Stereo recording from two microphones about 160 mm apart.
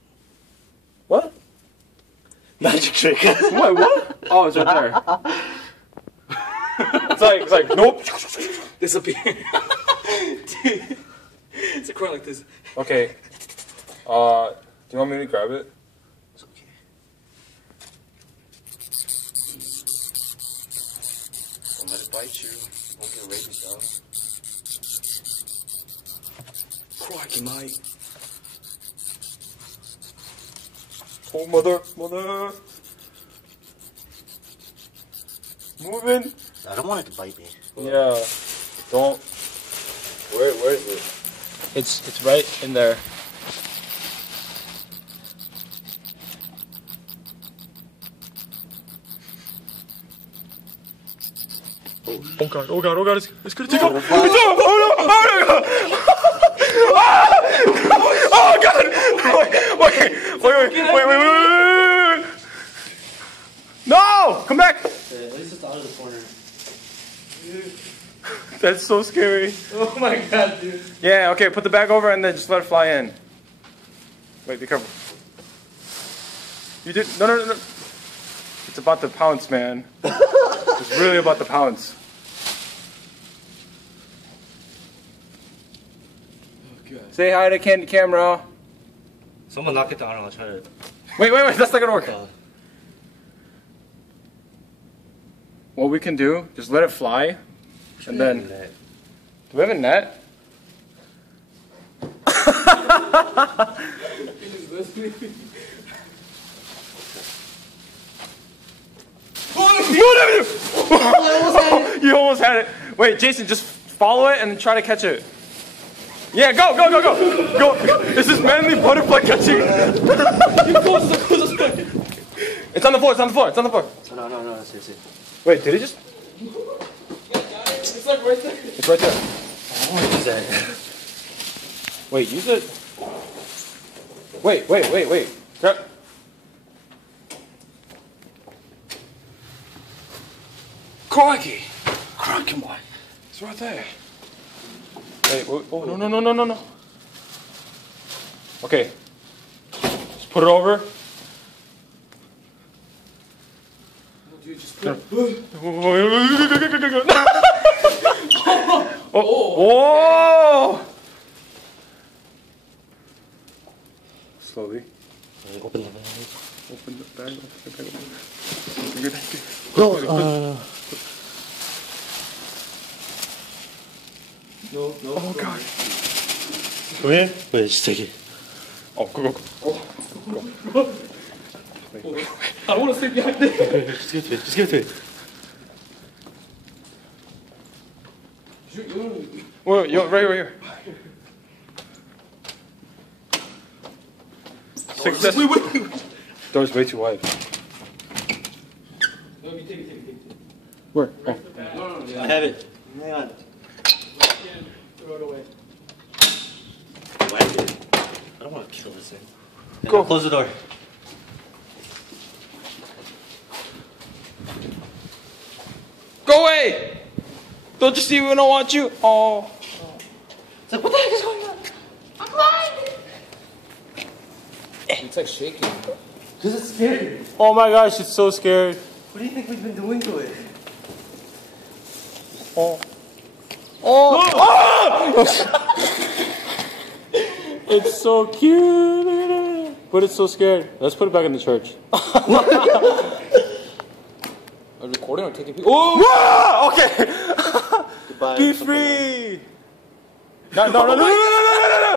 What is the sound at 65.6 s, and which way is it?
Speech, 45° right (ahead or behind).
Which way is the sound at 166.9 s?
5° right (ahead or behind).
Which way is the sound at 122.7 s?
15° left (ahead or behind).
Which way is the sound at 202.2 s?
45° left (ahead or behind).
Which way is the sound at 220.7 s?
40° left (ahead or behind).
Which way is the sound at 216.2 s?
Centre (ahead or behind).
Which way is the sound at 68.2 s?
10° left (ahead or behind).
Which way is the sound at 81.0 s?
15° left (ahead or behind).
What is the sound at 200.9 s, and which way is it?
Speech, 35° left (ahead or behind).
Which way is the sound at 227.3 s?
5° left (ahead or behind).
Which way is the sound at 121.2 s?
60° right (ahead or behind).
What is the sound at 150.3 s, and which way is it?
Speech, 10° left (ahead or behind).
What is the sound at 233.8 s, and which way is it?
Speech, 30° left (ahead or behind).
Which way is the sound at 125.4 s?
10° left (ahead or behind).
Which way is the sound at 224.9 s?
5° left (ahead or behind).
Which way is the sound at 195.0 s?
10° left (ahead or behind).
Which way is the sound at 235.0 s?
20° left (ahead or behind).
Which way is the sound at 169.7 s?
40° right (ahead or behind).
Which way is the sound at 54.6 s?
15° left (ahead or behind).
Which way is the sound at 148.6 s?
5° left (ahead or behind).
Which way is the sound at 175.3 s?
10° left (ahead or behind).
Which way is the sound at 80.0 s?
5° right (ahead or behind).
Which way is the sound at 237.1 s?
35° left (ahead or behind).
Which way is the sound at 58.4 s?
20° left (ahead or behind).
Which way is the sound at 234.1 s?
20° left (ahead or behind).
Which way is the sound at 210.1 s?
45° left (ahead or behind).